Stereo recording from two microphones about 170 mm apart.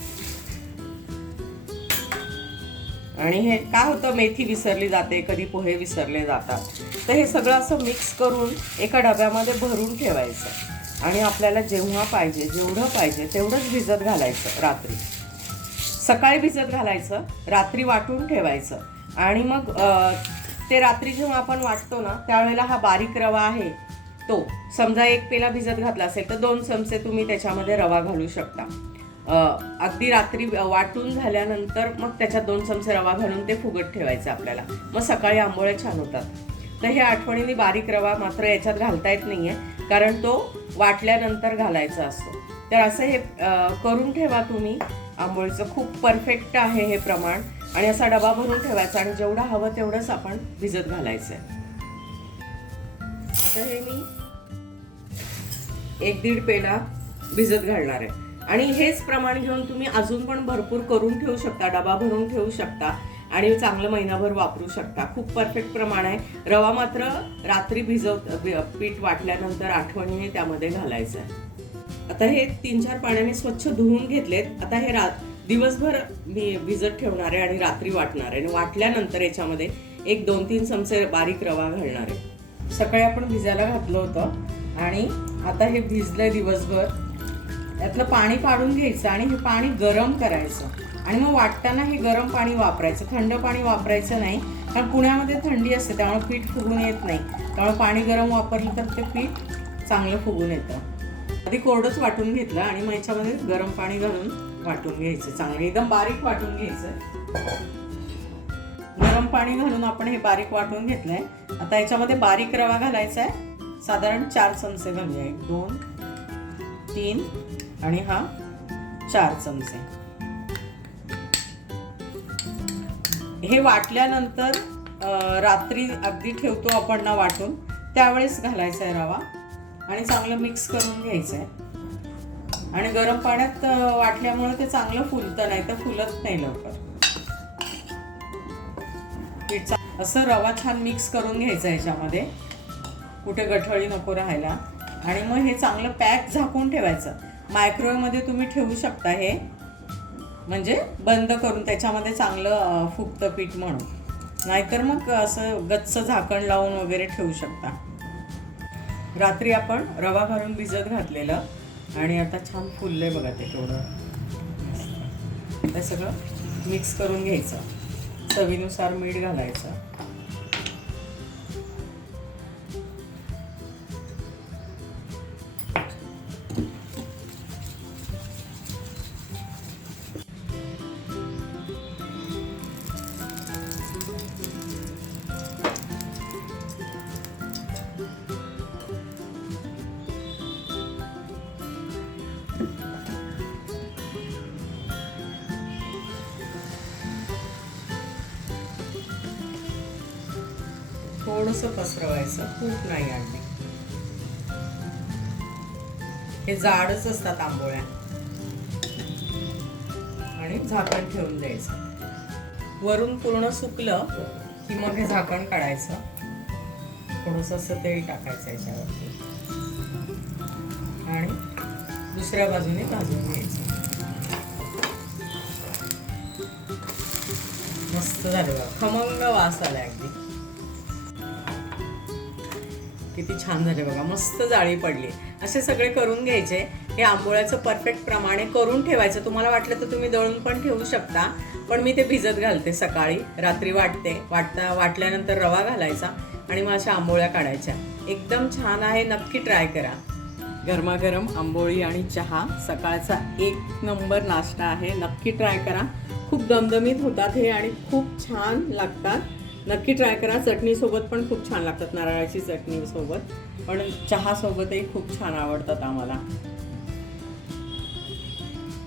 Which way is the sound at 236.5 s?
65° right (ahead or behind).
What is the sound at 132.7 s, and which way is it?
A woman's voice, 50° right (ahead or behind).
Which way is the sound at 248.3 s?
65° right (ahead or behind).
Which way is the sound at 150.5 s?
50° right (ahead or behind).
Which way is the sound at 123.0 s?
45° right (ahead or behind).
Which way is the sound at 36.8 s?
55° right (ahead or behind).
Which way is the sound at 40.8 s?
55° right (ahead or behind).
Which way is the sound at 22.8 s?
45° right (ahead or behind).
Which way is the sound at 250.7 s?
40° left (ahead or behind).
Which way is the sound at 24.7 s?
55° right (ahead or behind).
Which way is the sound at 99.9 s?
55° right (ahead or behind).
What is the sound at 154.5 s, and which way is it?
A woman's voice, 50° right (ahead or behind).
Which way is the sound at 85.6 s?
65° right (ahead or behind).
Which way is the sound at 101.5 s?
55° right (ahead or behind).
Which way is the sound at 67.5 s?
55° right (ahead or behind).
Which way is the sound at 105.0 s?
55° right (ahead or behind).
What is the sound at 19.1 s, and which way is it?
A woman's voice, 50° right (ahead or behind).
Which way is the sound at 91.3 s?
55° right (ahead or behind).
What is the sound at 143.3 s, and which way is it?
A woman's voice, 50° right (ahead or behind).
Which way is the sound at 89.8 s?
55° right (ahead or behind).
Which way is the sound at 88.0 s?
60° right (ahead or behind).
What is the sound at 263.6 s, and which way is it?
Speech, 45° left (ahead or behind).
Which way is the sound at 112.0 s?
50° right (ahead or behind).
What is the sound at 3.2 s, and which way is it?
A woman's voice, 45° right (ahead or behind).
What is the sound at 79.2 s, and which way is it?
A woman's voice, 60° right (ahead or behind).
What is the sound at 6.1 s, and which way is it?
Speech, 40° right (ahead or behind).